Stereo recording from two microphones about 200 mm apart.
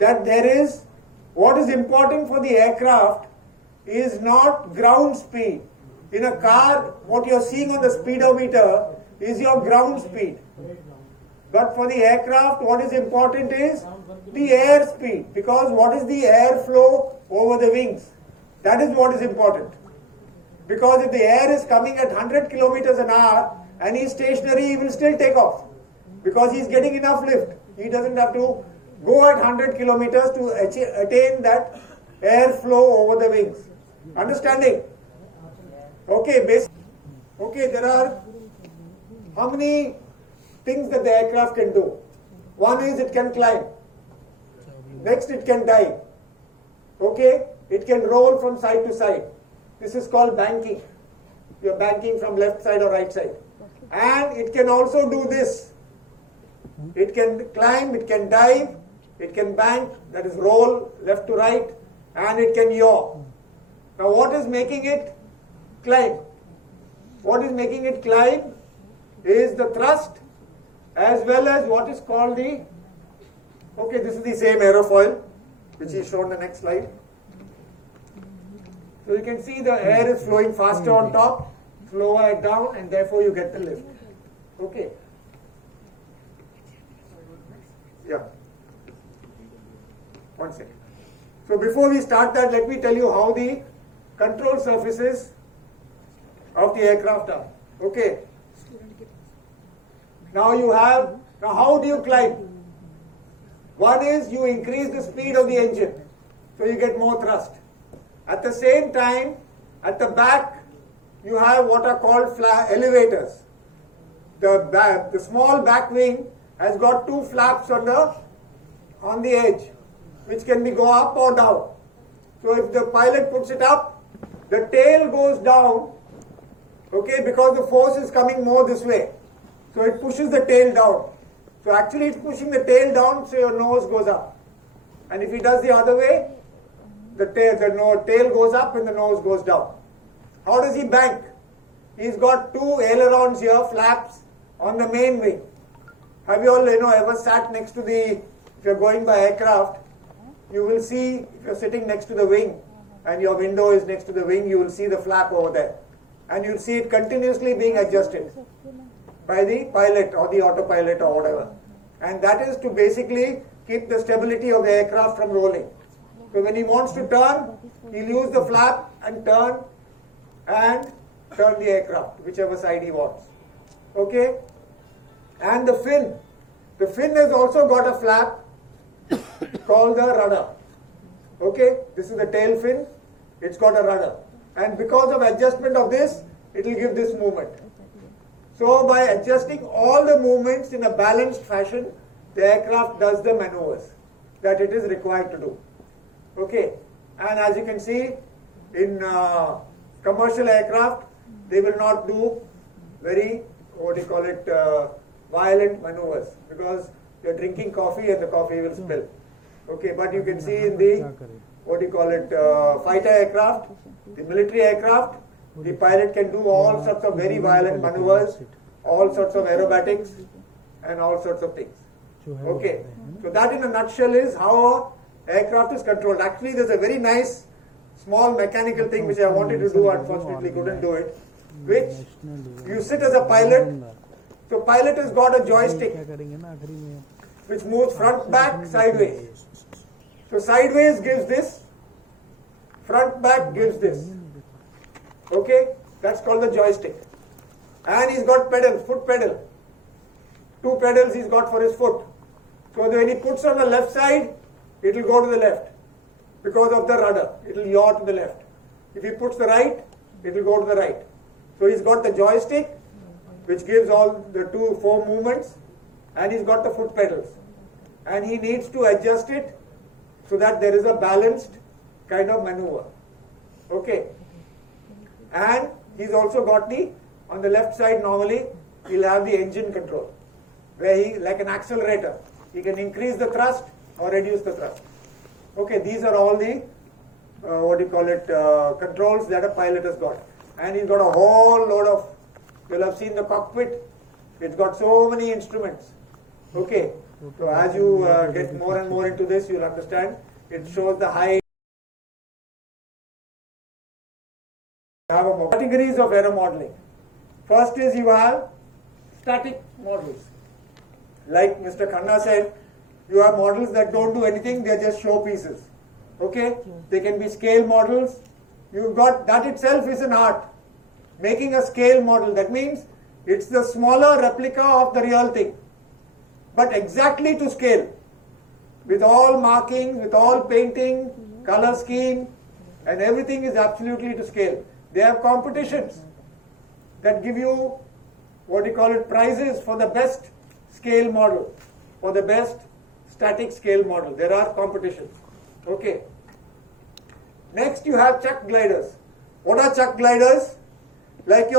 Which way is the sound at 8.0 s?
50° left (ahead or behind).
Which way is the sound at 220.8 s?
55° left (ahead or behind).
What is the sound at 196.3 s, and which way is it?
A man's voice, 55° left (ahead or behind).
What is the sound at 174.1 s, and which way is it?
A man's voice, 55° left (ahead or behind).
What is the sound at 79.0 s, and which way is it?
A woman's voice, 55° left (ahead or behind).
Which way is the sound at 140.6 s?
55° left (ahead or behind).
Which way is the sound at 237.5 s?
55° left (ahead or behind).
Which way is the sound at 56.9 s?
55° left (ahead or behind).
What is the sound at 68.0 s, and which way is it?
A woman's voice, 55° left (ahead or behind).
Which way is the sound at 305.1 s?
50° left (ahead or behind).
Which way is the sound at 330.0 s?
55° left (ahead or behind).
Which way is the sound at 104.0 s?
Centre (ahead or behind).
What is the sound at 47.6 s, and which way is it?
Speech, 50° left (ahead or behind).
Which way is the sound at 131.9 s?
55° left (ahead or behind).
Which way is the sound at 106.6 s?
55° left (ahead or behind).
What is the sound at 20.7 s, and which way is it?
Speech, 50° left (ahead or behind).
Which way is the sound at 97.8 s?
55° left (ahead or behind).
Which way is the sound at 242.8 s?
55° left (ahead or behind).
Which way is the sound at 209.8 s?
55° left (ahead or behind).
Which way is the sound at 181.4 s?
55° left (ahead or behind).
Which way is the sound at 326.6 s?
55° left (ahead or behind).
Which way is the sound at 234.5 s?
55° left (ahead or behind).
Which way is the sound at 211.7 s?
55° left (ahead or behind).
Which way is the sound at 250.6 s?
55° left (ahead or behind).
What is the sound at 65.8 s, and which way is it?
A woman's voice, 55° left (ahead or behind).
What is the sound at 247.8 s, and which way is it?
A woman's voice, 55° left (ahead or behind).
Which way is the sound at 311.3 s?
55° left (ahead or behind).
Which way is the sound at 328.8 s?
55° left (ahead or behind).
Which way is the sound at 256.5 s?
55° left (ahead or behind).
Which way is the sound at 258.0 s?
55° left (ahead or behind).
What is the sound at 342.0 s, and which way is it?
A man's voice, 55° left (ahead or behind).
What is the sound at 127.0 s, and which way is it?
A man's voice, 55° left (ahead or behind).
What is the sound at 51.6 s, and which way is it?
Speech, 50° left (ahead or behind).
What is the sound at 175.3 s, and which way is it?
A man's voice, 55° left (ahead or behind).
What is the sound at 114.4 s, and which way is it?
A man's voice, 55° left (ahead or behind).